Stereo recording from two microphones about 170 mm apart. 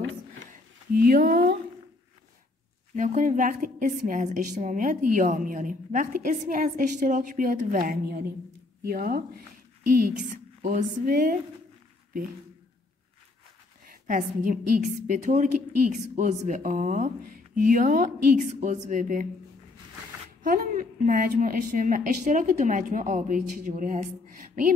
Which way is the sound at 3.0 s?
50° right (ahead or behind).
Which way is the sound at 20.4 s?
55° right (ahead or behind).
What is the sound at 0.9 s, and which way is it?
Speech, 60° right (ahead or behind).